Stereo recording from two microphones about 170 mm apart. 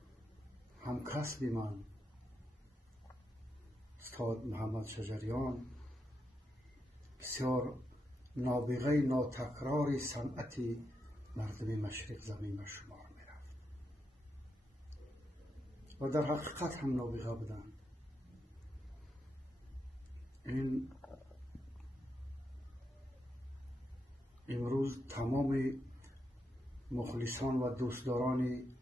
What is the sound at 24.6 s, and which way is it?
A man's voice, 15° right (ahead or behind).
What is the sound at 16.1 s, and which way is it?
A man's voice, 15° right (ahead or behind).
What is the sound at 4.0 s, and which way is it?
Speech, 15° right (ahead or behind).